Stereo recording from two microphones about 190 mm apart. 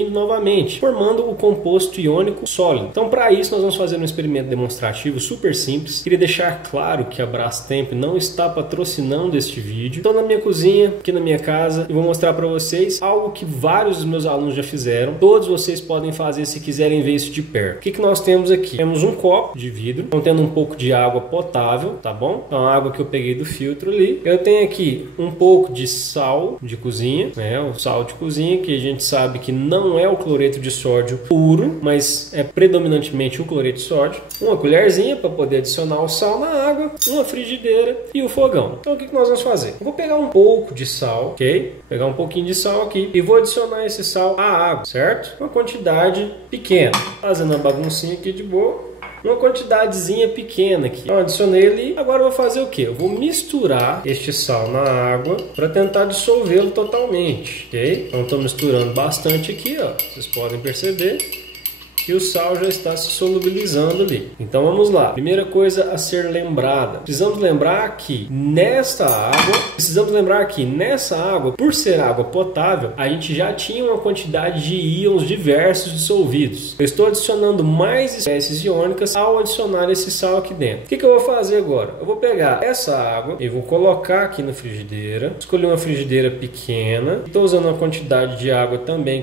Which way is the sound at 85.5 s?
50° right (ahead or behind).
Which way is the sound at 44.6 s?
50° right (ahead or behind).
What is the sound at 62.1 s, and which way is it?
Speech, 50° right (ahead or behind).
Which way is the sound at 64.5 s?
50° right (ahead or behind).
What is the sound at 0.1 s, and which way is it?
Speech, 40° right (ahead or behind).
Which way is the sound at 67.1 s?
45° right (ahead or behind).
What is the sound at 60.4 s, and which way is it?
Speech, 50° right (ahead or behind).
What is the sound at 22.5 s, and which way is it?
Speech, 40° right (ahead or behind).